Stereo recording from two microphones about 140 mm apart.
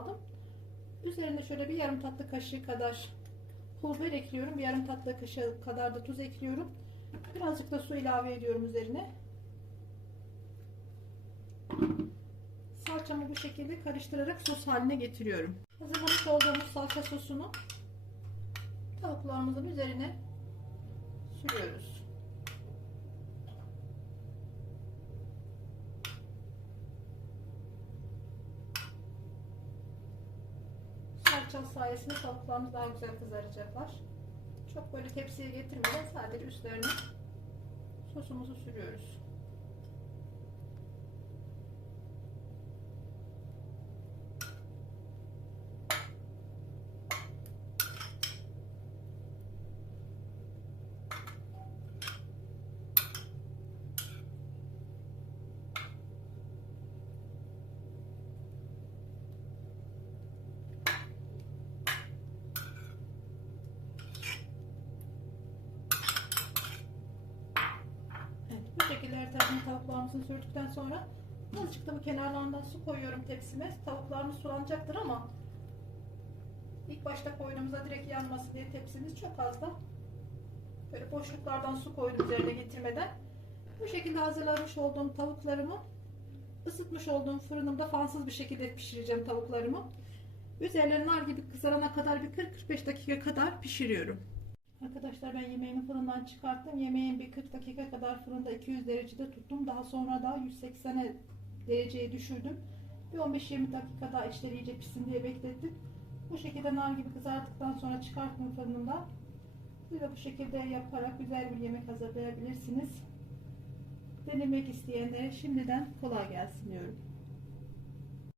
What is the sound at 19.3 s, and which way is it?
A woman's voice, 30° left (ahead or behind).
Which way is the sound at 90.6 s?
60° left (ahead or behind).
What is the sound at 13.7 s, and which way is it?
Speech, 55° left (ahead or behind).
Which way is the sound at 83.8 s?
50° left (ahead or behind).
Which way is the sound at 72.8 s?
35° left (ahead or behind).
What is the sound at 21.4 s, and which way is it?
A woman's voice, 30° left (ahead or behind).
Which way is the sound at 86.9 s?
50° left (ahead or behind).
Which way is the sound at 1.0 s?
35° left (ahead or behind).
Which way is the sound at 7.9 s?
45° left (ahead or behind).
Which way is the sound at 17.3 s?
45° left (ahead or behind).